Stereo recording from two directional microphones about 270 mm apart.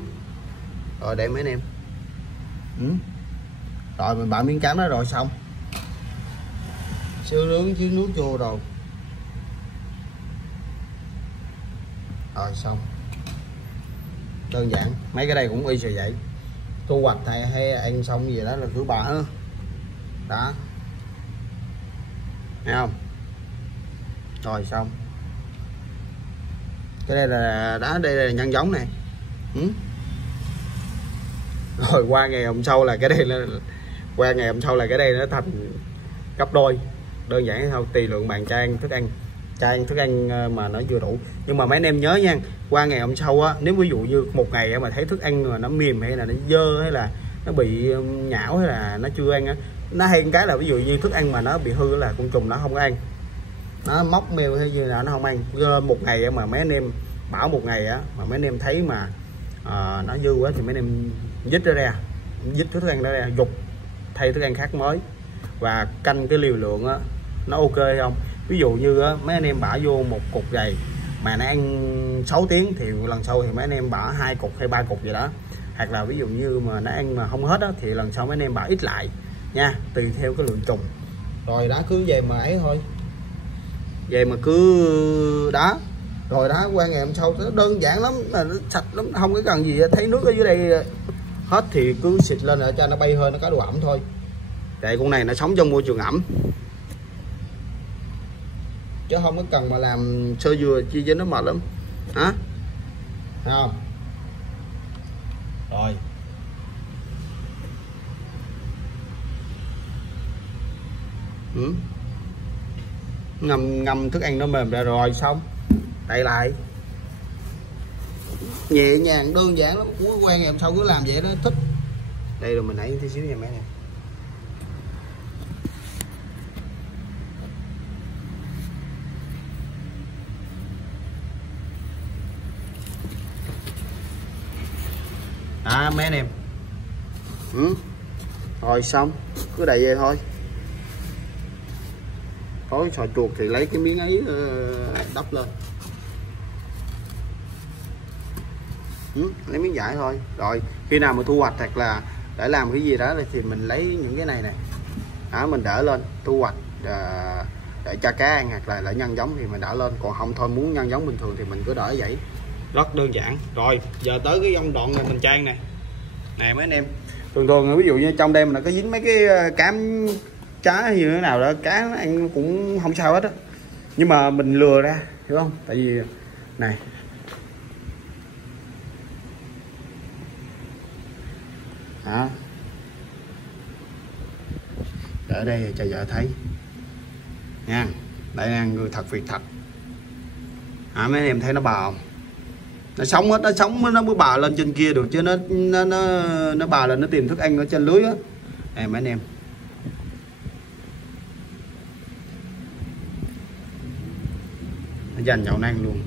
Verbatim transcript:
Rồi đây mấy anh em. Ừ. Rồi mình bạo miếng cám đó rồi xong. Xíu nướng chứ nước chua rồi. Rồi xong. Đơn giản, mấy cái đây cũng y như vậy. Thu hoạch hay, hay ăn xong gì đó là cứ bỏ. Đó. Thấy không? Rồi xong. Cái đây là đó, đây là nhân giống này. Ừ. Rồi qua ngày hôm sau là cái đây là qua ngày hôm sau là cái đây nó thành gấp đôi. Đơn giản thôi, tùy lượng bạn cho ăn thức ăn, cho ăn thức ăn mà nó vừa đủ. Nhưng mà mấy anh em nhớ nha, qua ngày hôm sau á, nếu ví dụ như một ngày mà thấy thức ăn mà nó mềm hay là nó dơ hay là nó bị nhão hay là nó chưa ăn á, nó hay cái là ví dụ như thức ăn mà nó bị hư là côn trùng nó không có ăn, nó móc mèo hay gì là nó không ăn. Một ngày mà mấy anh em bảo một ngày á mà mấy anh em thấy mà à, nó dư quá thì mấy anh em dứt nó ra, dứt thức ăn đó ra, dục thay thức ăn khác mới và canh cái liều lượng á nó ok không. Ví dụ như á, mấy anh em bỏ vô một cục dày mà nó ăn sáu tiếng thì lần sau thì mấy anh em bỏ hai cục hay ba cục gì đó, hoặc là ví dụ như mà nó ăn mà không hết á, thì lần sau mấy anh em bỏ ít lại nha, tùy theo cái lượng trùng. Rồi đó, cứ về mà ấy thôi, về mà cứ đó. Rồi đó, qua ngày hôm sau nó đơn giản lắm, là nó sạch lắm, không có cần gì. Thấy nước ở dưới đây hết thì cứ xịt lên để cho nó bay hơi, nó có độ ẩm thôi. Tại con này nó sống trong môi trường ẩm, chứ không có cần mà làm sơ dừa chi cho nó mệt lắm hả. Thấy không? Rồi ừ. ngâm ngâm thức ăn nó mềm ra rồi xong đậy lại, nhẹ nhàng đơn giản lắm. Cuối quen ngày hôm sau cứ làm vậy đó, thích. Đây rồi mình nãy tí xíu nha mấy nè. À mấy anh em. Ừ. Rồi xong, cứ đậy về thôi. Tối sò chuột thì lấy cái miếng ấy đắp lên. Ừ, lấy miếng vải thôi. Rồi khi nào mà thu hoạch hoặc là để làm cái gì đó thì mình lấy những cái này này đó, mình đỡ lên thu hoạch để cho cá ăn hoặc là lại nhân giống thì mình đỡ lên. Còn không thôi muốn nhân giống bình thường thì mình cứ đỡ vậy, rất đơn giản. Rồi giờ tới cái công đoạn này mình trang nè nè mấy anh em. Thường thường ví dụ như trong đêm nó có dính mấy cái cám trái như thế nào đó, cá nó ăn cũng không sao hết á, nhưng mà mình lừa ra, hiểu không? Tại vì này đó, ở đây cho vợ thấy nha, đây là người thật việc thật. À, mấy anh em thấy nó bò không? Nó sống hết, nó sống nó mới bò lên trên kia được, chứ nó nó nó, nó bò lên nó tìm thức ăn ở trên lưới á. Này mấy anh em, nó dành nhậu năng luôn.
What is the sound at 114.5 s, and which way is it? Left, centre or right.
Speech, centre.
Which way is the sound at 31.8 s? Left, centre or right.
Centre.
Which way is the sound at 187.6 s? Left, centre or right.
Centre.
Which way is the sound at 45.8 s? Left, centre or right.
Centre.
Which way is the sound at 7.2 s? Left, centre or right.
Centre.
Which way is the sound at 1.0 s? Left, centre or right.
Centre.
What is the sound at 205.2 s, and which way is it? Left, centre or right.
A man's voice, centre.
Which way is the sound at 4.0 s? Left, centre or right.
Centre.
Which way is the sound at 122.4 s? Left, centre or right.
Centre.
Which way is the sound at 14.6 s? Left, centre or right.
Centre.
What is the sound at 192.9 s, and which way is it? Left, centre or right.
A man's voice, centre.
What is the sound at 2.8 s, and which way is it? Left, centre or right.
Speech, centre.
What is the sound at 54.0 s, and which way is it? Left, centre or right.
A man's voice, centre.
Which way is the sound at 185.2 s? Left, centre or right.
Centre.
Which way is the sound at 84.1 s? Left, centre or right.
Centre.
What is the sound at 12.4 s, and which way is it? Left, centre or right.
Speech, centre.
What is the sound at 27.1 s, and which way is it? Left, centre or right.
A man's voice, centre.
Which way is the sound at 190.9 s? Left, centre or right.
Centre.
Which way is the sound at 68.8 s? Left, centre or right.
Centre.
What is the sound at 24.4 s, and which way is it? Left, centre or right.
A man's voice, centre.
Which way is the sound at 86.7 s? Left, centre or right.
Centre.